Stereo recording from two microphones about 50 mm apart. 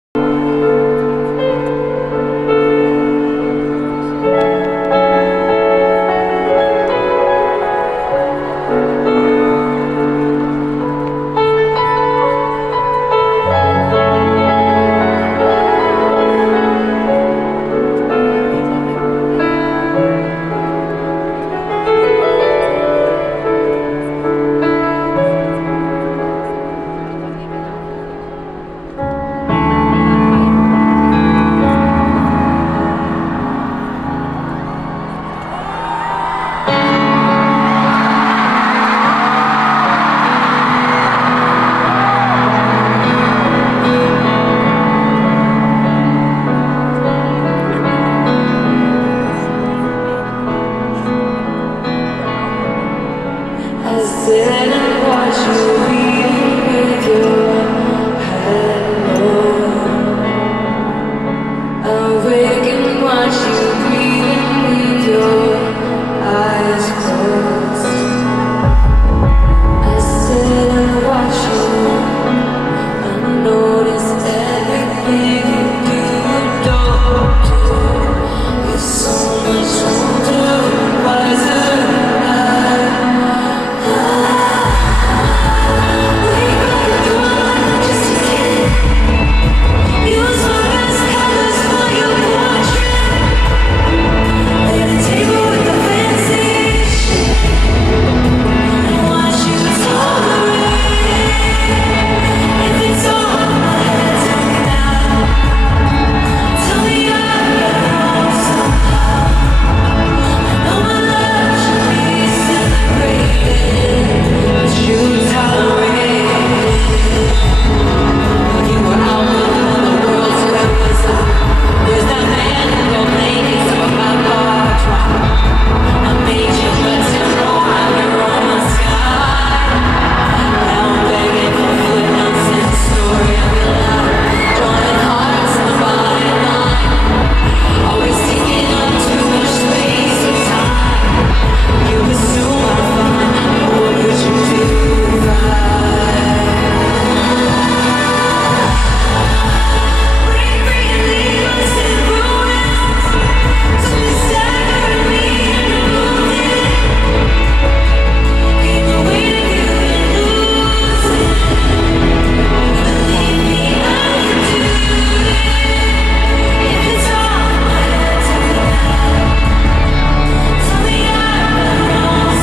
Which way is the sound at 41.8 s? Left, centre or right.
Left.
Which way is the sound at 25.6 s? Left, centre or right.
Centre.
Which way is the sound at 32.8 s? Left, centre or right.
Centre.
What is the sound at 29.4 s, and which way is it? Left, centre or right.
Music, left.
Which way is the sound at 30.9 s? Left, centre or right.
Centre.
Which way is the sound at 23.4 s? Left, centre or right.
Centre.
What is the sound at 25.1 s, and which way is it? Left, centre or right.
Music, left.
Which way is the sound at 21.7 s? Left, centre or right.
Centre.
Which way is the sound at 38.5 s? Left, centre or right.
Right.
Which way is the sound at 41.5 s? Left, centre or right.
Centre.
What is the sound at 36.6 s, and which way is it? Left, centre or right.
Music, centre.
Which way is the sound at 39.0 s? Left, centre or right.
Centre.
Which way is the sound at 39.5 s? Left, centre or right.
Left.